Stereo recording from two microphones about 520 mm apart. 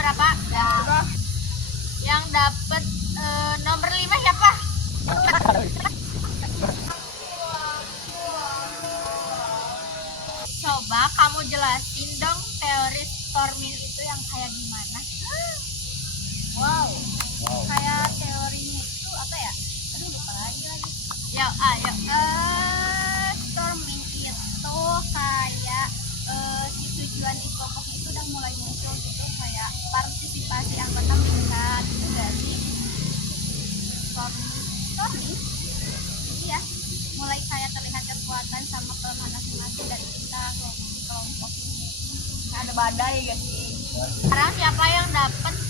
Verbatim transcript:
Berapa? Ya. Yang dapat uh, nomor lima siapa? Coba kamu jelasin dong teori storming itu yang kayak gimana? Wow. wow. Kayak teorinya itu apa ya? Aduh lupa lagi lagi. Ya, ayo. Uh, storming itu kayak uh, si tujuan di kelompok itu udah mulai muncul gitu, kayak partisipasi anggota meningkat gitu dari storming. Storming? Iya. Mulai kayak terlihat kekuatan sama kelemahan masing-masing dari kita kelompok ini. Ada badai gak sih? Sekarang siapa yang dapat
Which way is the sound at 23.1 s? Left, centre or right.
Right.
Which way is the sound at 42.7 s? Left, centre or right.
Right.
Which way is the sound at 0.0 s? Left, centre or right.
Right.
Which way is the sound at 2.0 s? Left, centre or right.
Right.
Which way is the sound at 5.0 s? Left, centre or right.
Right.